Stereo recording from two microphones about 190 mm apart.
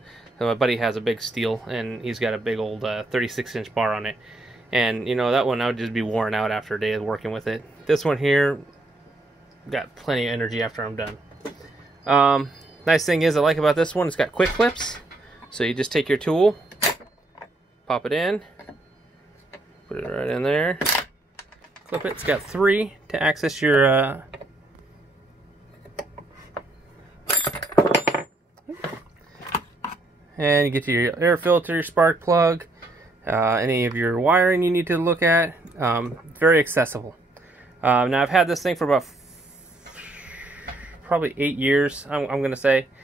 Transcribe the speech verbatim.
So my buddy has a big steel, and he's got a big old uh, thirty-six inch bar on it. And, you know, that one I would just be worn out after a day of working with it. This one here, got plenty of energy after I'm done. Um, nice thing is I like about this one, it's got quick clips. So you just take your tool, pop it in, put it right in there, clip it. It's got three to access your uh, and you get to your air filter, your spark plug, uh, any of your wiring you need to look at. Um, very accessible. Uh, now I've had this thing for about probably eight years, I'm, I'm going to say.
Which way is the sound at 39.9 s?
5° right (ahead or behind).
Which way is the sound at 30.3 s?
15° right (ahead or behind).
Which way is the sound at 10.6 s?
20° left (ahead or behind).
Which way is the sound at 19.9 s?
5° left (ahead or behind).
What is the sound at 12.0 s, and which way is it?
Speech, 5° right (ahead or behind).